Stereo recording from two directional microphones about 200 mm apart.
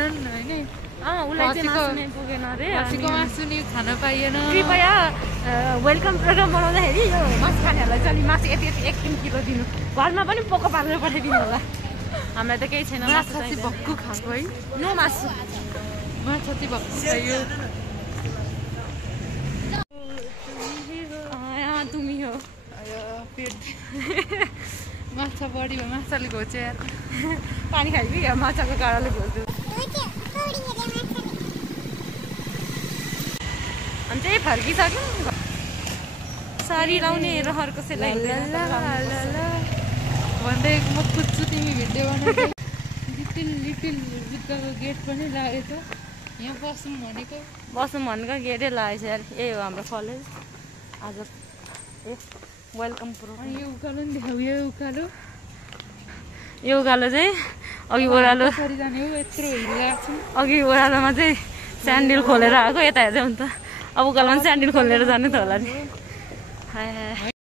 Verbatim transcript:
हैन अ उलाई चाहिँ मासु नै पुगेन रे खसीको मासु नि खान पाइएन कृपया वेलकम प्रोग्राम बनाउँदाखेरि यो मासु खानेहरूलाई चाहिँ मासु यति यति एक तीन किलो दिनु घरमा पनि पोको पारेर पठाइदिनु होला हामीलाई त केही छैन मासु चाहिँ भक्कु खाएको है नो मासु माछा चाहिँ भक्कु खायो यहाँ तुमी हो पेट माछा बढी भयो माछाले घोचे पानी खाइबी माछाको काँडाले घोच्यो अनि चाहिँ फर्किसक्यौँ साडी लाउने रहर कसैलाई भन्दै म कुद्छु तिमी भिडियो बनाउँदै लिटिल लिटिल जुत्ताको गेट पनि लागेछ यहाँ बसौँ भनेको बसौँ भनेको गेटै लागेछ यार यही हो हाम्रो कलेज आज ए वेलकम प्रो यो उकालो नि देखाउ यो उकालो यो उकालो चाहिँ अघि ओह्रालो जाने हो यत्रो हिँडिरहेको छु अघि ओह्रालोमा चाहिँ स्यान्डल खोलेर आएको यता हेर्दै हुन्छ अब उकालोमा स्यान्डल खोलेर जाने त होला नि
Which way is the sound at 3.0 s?
25° left (ahead or behind).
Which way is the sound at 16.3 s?
15° left (ahead or behind).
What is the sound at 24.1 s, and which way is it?
Speech, 5° right (ahead or behind).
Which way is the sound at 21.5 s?
30° right (ahead or behind).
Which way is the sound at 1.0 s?
5° right (ahead or behind).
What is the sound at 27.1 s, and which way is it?
Speech, 15° right (ahead or behind).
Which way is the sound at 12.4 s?
10° right (ahead or behind).